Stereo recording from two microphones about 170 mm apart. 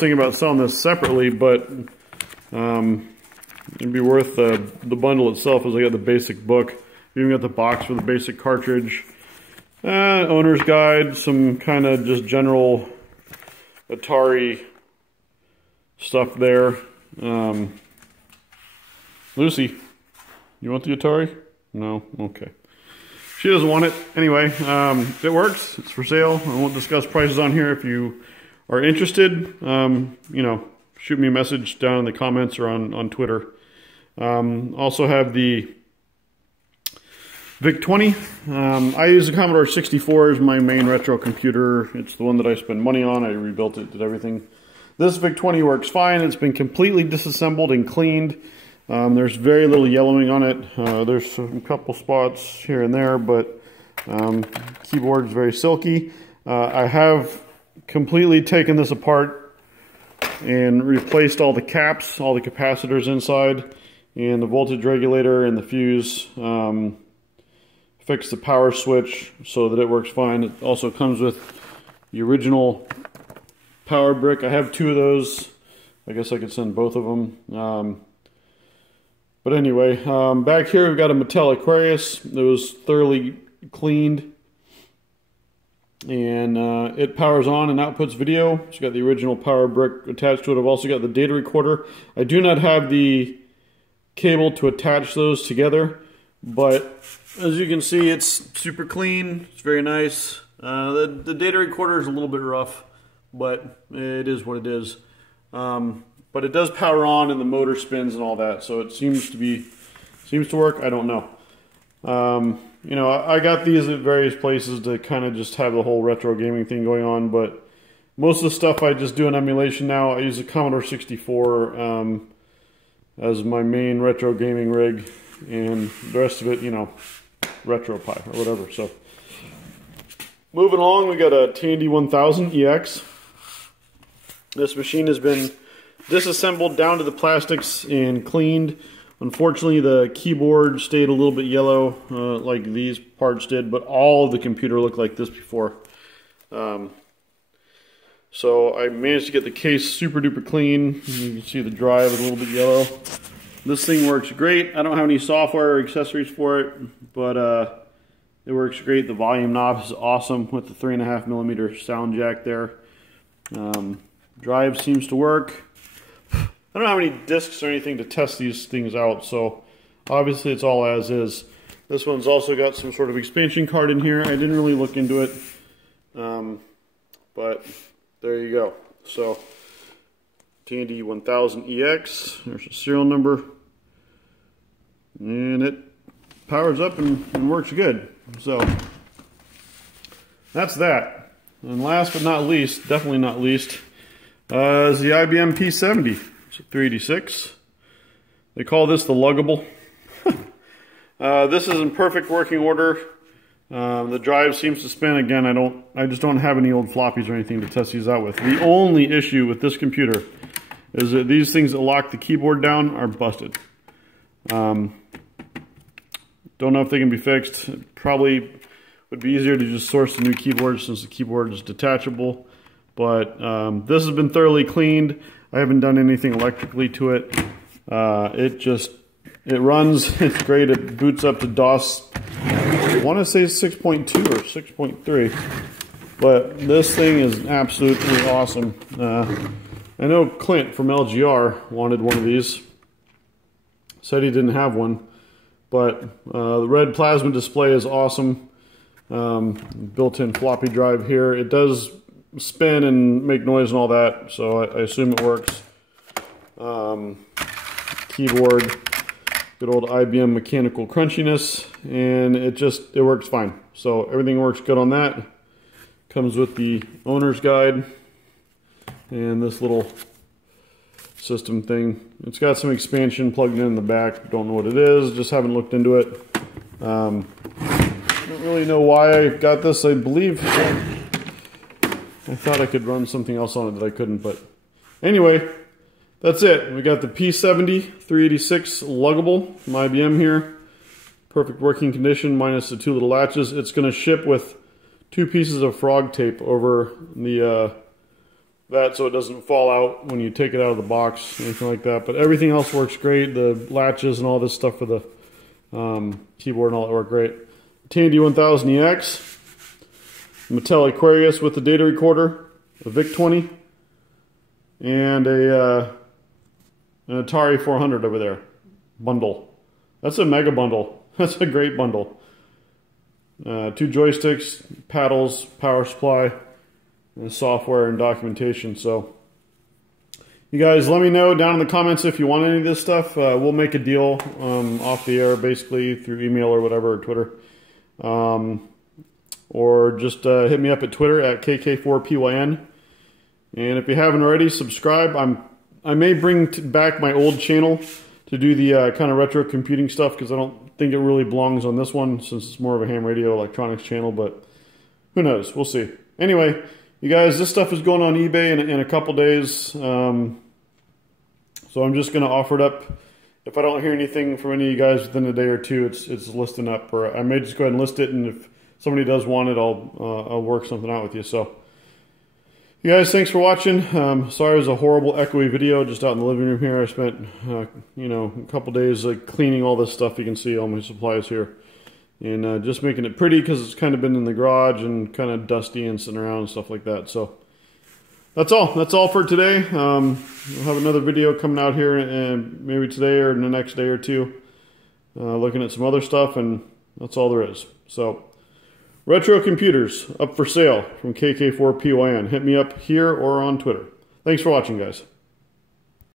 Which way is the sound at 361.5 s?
40° left (ahead or behind).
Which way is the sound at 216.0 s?
10° right (ahead or behind).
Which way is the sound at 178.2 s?
20° right (ahead or behind).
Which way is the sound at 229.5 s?
15° left (ahead or behind).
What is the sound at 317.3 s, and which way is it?
Speech, 30° left (ahead or behind).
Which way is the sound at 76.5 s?
35° left (ahead or behind).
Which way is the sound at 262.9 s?
25° left (ahead or behind).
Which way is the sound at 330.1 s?
40° left (ahead or behind).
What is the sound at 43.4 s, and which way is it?
Speech, 30° left (ahead or behind).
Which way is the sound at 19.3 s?
Centre (ahead or behind).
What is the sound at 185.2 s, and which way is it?
Speech, 15° right (ahead or behind).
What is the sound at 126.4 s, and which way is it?
Speech, 50° left (ahead or behind).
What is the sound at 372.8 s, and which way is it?
A man's voice, 30° left (ahead or behind).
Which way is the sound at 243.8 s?
35° left (ahead or behind).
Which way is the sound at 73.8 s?
35° left (ahead or behind).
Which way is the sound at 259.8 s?
30° left (ahead or behind).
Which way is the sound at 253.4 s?
25° left (ahead or behind).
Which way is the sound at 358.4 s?
35° left (ahead or behind).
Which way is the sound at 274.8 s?
30° left (ahead or behind).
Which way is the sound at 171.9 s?
25° right (ahead or behind).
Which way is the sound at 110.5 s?
40° left (ahead or behind).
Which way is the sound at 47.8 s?
20° right (ahead or behind).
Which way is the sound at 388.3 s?
30° left (ahead or behind).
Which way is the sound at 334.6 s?
40° left (ahead or behind).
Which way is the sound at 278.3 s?
25° left (ahead or behind).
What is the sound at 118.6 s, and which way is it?
Speech, 40° left (ahead or behind).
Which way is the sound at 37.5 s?
10° right (ahead or behind).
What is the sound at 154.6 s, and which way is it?
Speech, centre (ahead or behind).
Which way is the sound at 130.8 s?
25° right (ahead or behind).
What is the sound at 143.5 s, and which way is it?
Speech, 30° left (ahead or behind).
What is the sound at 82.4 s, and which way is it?
Speech, 40° left (ahead or behind).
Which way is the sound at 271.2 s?
35° left (ahead or behind).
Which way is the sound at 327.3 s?
45° left (ahead or behind).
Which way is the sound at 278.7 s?
35° left (ahead or behind).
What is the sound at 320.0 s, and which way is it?
Speech, 35° left (ahead or behind).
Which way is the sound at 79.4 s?
35° left (ahead or behind).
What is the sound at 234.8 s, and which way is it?
Speech, 50° left (ahead or behind).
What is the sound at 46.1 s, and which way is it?
Speech, 15° right (ahead or behind).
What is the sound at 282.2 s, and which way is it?
Speech, 40° left (ahead or behind).